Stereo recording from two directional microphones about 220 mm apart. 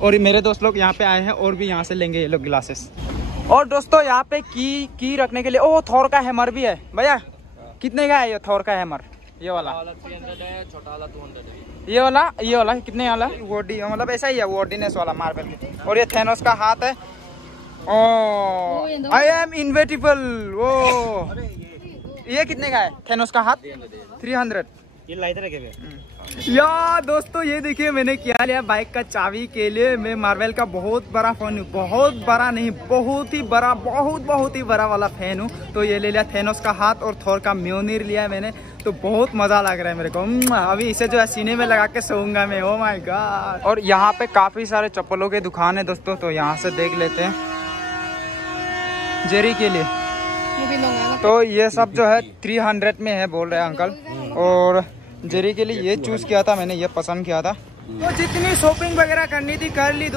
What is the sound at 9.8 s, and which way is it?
Speech, 35° right (ahead or behind).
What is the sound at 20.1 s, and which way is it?
Speech, 5° right (ahead or behind).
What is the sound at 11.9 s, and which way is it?
Speech, 5° right (ahead or behind).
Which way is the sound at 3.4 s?
10° right (ahead or behind).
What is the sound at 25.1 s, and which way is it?
Speech, 35° right (ahead or behind).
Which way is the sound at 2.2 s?
10° left (ahead or behind).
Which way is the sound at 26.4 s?
5° right (ahead or behind).